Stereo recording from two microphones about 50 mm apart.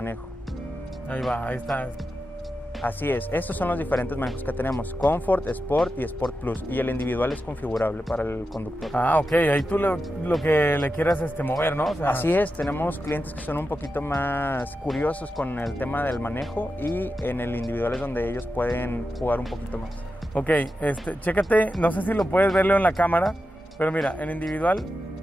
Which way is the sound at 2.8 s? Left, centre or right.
Left.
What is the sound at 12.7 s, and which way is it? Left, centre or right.
Speech, left.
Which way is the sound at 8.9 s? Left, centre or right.
Left.